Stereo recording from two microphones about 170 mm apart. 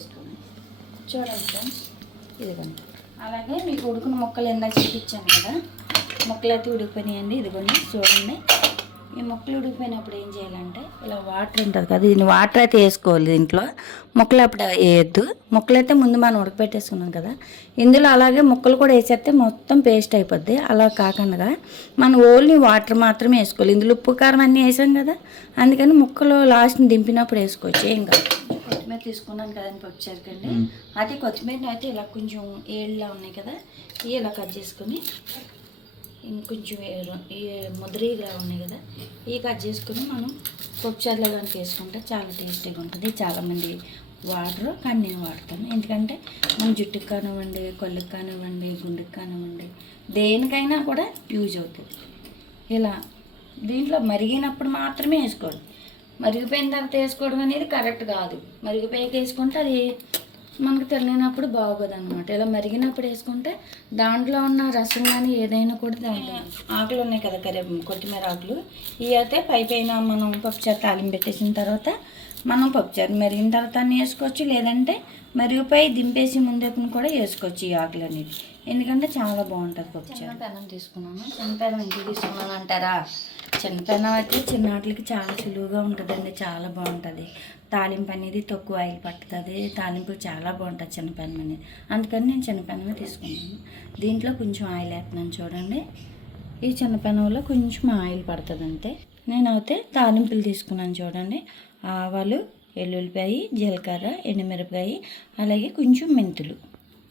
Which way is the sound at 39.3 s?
60° left (ahead or behind).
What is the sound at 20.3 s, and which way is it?
Speech, 60° left (ahead or behind).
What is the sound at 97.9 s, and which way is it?
A woman's voice, 30° left (ahead or behind).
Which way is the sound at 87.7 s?
90° left.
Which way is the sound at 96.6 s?
65° left (ahead or behind).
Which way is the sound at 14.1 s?
80° left.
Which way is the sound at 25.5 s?
45° left (ahead or behind).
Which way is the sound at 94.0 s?
90° left.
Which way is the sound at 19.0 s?
35° left (ahead or behind).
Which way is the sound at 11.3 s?
85° left.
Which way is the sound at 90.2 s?
90° left.